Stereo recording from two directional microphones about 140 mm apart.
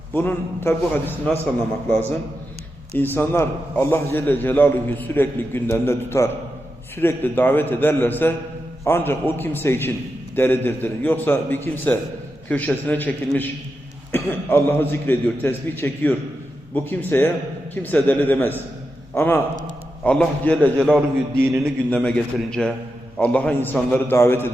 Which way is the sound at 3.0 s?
15° left (ahead or behind).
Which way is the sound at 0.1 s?
15° left (ahead or behind).